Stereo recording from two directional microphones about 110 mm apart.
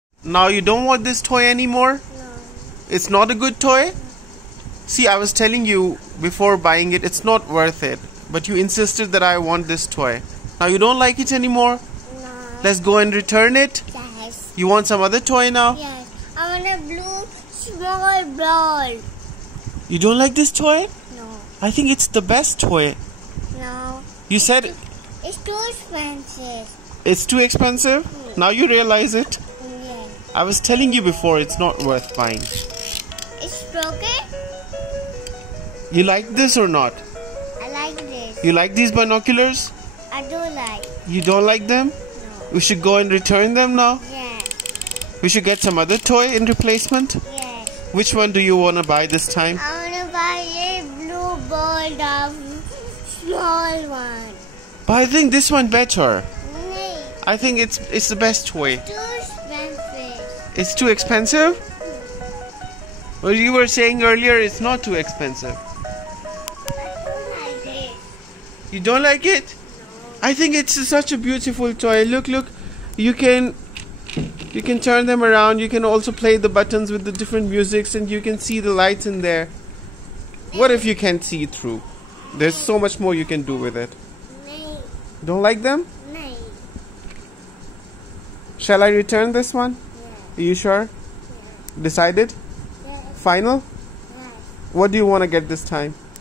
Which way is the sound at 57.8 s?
50° right (ahead or behind).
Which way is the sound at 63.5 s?
10° right (ahead or behind).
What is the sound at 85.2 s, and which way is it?
A woman's voice, 20° left (ahead or behind).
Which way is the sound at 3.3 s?
45° right (ahead or behind).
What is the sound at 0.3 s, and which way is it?
Speech, 15° right (ahead or behind).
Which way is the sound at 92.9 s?
30° left (ahead or behind).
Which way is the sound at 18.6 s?
40° right (ahead or behind).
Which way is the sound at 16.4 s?
60° right (ahead or behind).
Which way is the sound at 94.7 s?
25° left (ahead or behind).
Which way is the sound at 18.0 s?
45° right (ahead or behind).